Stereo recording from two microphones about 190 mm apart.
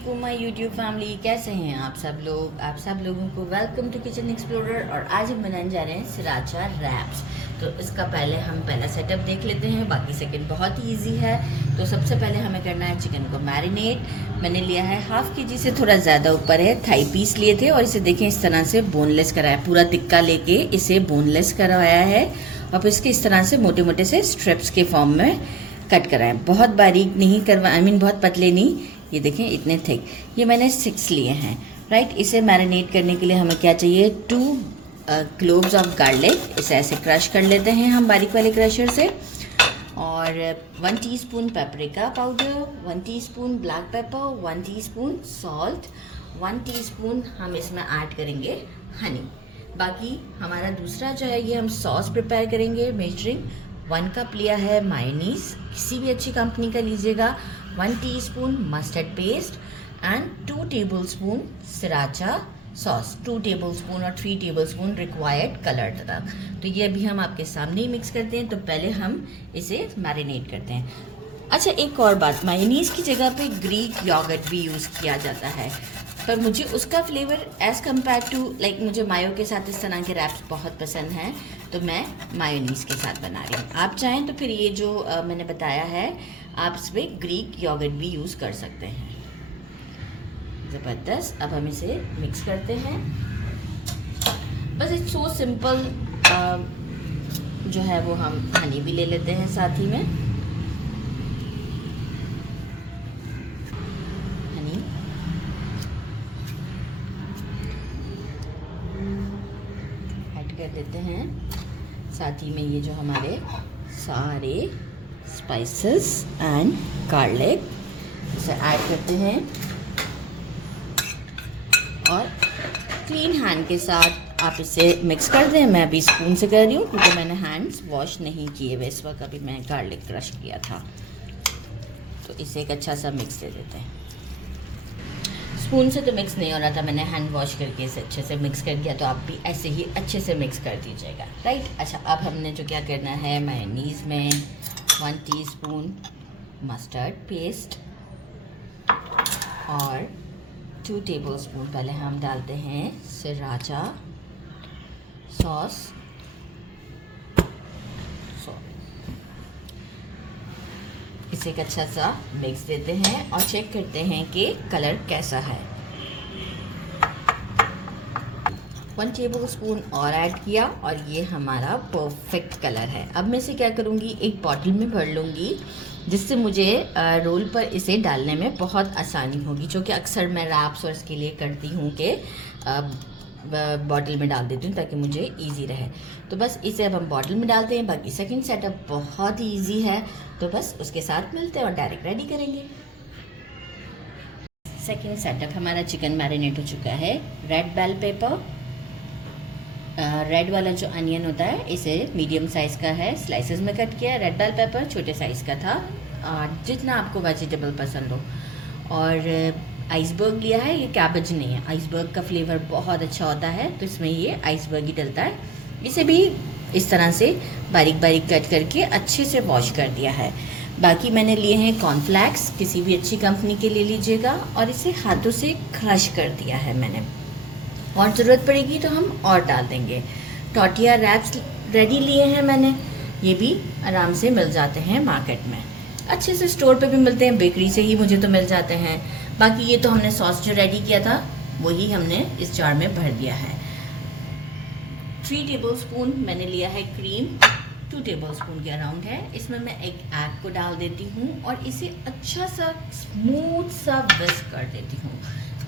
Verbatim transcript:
तो my YouTube family, कैसे हैं आप सब लोग। आप सब लोगों को वेलकम टू किचन एक्सप्लोरर। और आज हम बनाने जा रहे हैं सराचा रैप्स। तो इसका पहले हम पहला सेटअप देख लेते हैं, बाकी सेकंड बहुत ही इजी है। तो सबसे पहले हमें करना है चिकन को मैरिनेट। मैंने लिया है हाफ के जी से थोड़ा ज़्यादा ऊपर है थाई पीस लिए थे और इसे देखें इस तरह से बोनलेस कराया, पूरा टिक्का लेके इसे बोनलेस करवाया है और फिर इसके इस तरह से मोटे मोटे से स्ट्रिप्स के फॉर्म में कट कराएं। बहुत बारीक नहीं करवा, आई मीन बहुत पतले नहीं, ये देखें इतने थिक। ये मैंने सिक्स लिए हैं, राइट। इसे मैरिनेट करने के लिए हमें क्या चाहिए, टू क्लोव्स ऑफ गार्लिक। इसे ऐसे क्रश कर लेते हैं हम बारीक वाले क्रशर से। और one teaspoon paprika powder, one teaspoon black pepper, one teaspoon salt, one teaspoon हम इसमें ऐड करेंगे हनी। बाकी हमारा दूसरा जो है ये हम सॉस प्रिपेयर करेंगे। मेजरिंग वन कप लिया है मायोनीज, किसी भी अच्छी कंपनी का लीजिएगा। One teaspoon mustard paste and two tablespoon सराचा sauce, two tablespoon और थ्री टेबलस्पून रिक्वायर्ड कलर तक। तो ये अभी हम आपके सामने ही मिक्स करते हैं। तो पहले हम इसे मैरिनेट करते हैं। अच्छा, एक और बात, मायोनीज की जगह पे ग्रीक योगर्ट भी यूज़ किया जाता है, पर मुझे उसका flavour as compare to like मुझे मायो के साथ इस तरह के रैप्स बहुत पसंद हैं, तो मैं मायोनीज के साथ बना रही हूँ। आप चाहें तो फिर ये जो आ, मैंने बताया है आप इसमें ग्रीक योगर्ट भी यूज़ कर सकते हैं। ज़बरदस्त। अब हम इसे मिक्स करते हैं। बस इट्स सो सिंपल। जो है वो हम हनी भी ले लेते हैं साथ ही में। हनी ऐड कर देते हैं, साथ ही में ये जो हमारे सारे स्पाइसेस एंड गार्लिक इसे ऐड करते हैं और क्लीन हैंड के साथ आप इसे मिक्स कर दें। मैं अभी स्पून से कर रही हूँ क्योंकि मैंने हैंड्स वॉश नहीं किए हुए इस वक्त, अभी मैं गार्लिक क्रश किया था। तो इसे एक अच्छा सा मिक्स दे देते हैं। स्पून से तो मिक्स नहीं हो रहा था, मैंने हैंड वॉश करके इसे अच्छे से मिक्स कर दिया। तो आप भी ऐसे ही अच्छे से मिक्स कर दीजिएगा, राइट। अच्छा, अब हमने जो क्या करना है, मायोनीज में वन टीस्पून मस्टर्ड पेस्ट और टू टेबलस्पून पहले हम डालते हैं सराचा सॉस। सो इसे एक अच्छा सा मिक्स देते हैं और चेक करते हैं कि कलर कैसा है। वन टेबलस्पून और ऐड किया और ये हमारा परफेक्ट कलर है। अब मैं इसे क्या करूँगी, एक बॉटल में भर लूँगी जिससे मुझे रोल पर इसे डालने में बहुत आसानी होगी, जो कि अक्सर मैं रैप्स और इसके लिए करती हूँ कि बॉटल में डाल देती हूँ ताकि मुझे इजी रहे। तो बस इसे अब हम बॉटल में डालते हैं। बाकी सेकंड सेटअप बहुत ही ईजी है, तो बस उसके साथ मिलते हैं और डायरेक्ट रेडी करेंगे। सेकंड सेटअप, हमारा चिकन मैरिनेट हो चुका है। Red bell pepper, red uh, वाला जो अनियन होता है इसे मीडियम साइज़ का है, स्लाइसेस में कट किया। रेड बेल पेपर छोटे साइज़ का था, uh, जितना आपको वेजिटेबल पसंद हो। और आइसबर्ग uh, लिया है, ये कैबेज नहीं है। आइसबर्ग का फ्लेवर बहुत अच्छा होता है, तो इसमें ये आइसबर्ग ही डलता है। इसे भी इस तरह से बारीक बारीक कट करके अच्छे से वॉश कर दिया है। बाकी मैंने लिए हैं कॉर्नफ्लेक्स, किसी भी अच्छी कंपनी के ले लीजिएगा, और इसे हाथों से क्रश कर दिया है मैंने। और ज़रूरत पड़ेगी तो हम और डाल देंगे। टॉर्टिया रैप्स रेडी लिए हैं मैंने, ये भी आराम से मिल जाते हैं मार्केट में, अच्छे से स्टोर पे भी मिलते हैं, बेकरी से ही मुझे तो मिल जाते हैं। बाकी ये तो हमने सॉस जो रेडी किया था वही हमने इस जार में भर दिया है। थ्री टेबलस्पून मैंने लिया है क्रीम, टू टेबलस्पून के अराउंड है। इसमें मैं एक एग को डाल देती हूँ और इसे अच्छा सा स्मूथ सा विस्क कर देती हूँ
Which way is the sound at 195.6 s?
50° right (ahead or behind).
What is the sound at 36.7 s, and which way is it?
A woman's voice, 55° right (ahead or behind).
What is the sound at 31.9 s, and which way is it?
Speech, 55° right (ahead or behind).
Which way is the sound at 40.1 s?
50° right (ahead or behind).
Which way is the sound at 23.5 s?
60° right (ahead or behind).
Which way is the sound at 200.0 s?
50° right (ahead or behind).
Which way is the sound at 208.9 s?
55° right (ahead or behind).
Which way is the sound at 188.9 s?
35° right (ahead or behind).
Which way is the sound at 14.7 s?
50° right (ahead or behind).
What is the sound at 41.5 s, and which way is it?
Speech, 50° right (ahead or behind).